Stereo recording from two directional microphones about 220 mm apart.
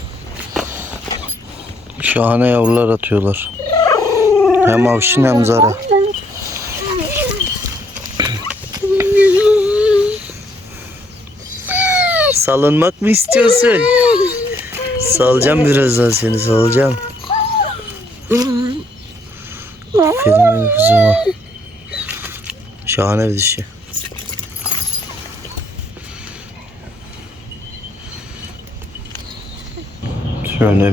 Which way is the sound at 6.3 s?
15° right (ahead or behind).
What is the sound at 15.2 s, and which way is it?
Speech, 10° right (ahead or behind).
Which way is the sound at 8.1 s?
20° right (ahead or behind).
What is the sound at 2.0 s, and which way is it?
Speech, 5° right (ahead or behind).